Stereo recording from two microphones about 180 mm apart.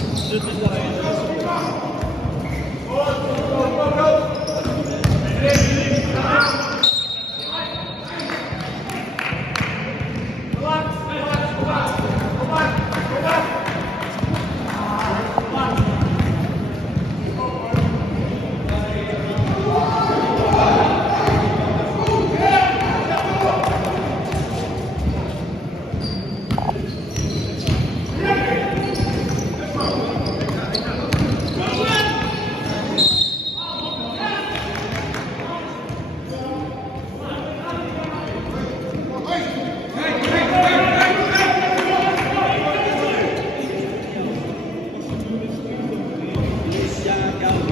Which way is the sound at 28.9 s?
Centre (ahead or behind).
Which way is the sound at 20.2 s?
Centre (ahead or behind).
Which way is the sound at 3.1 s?
Centre (ahead or behind).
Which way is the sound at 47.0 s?
40° right (ahead or behind).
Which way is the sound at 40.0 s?
Centre (ahead or behind).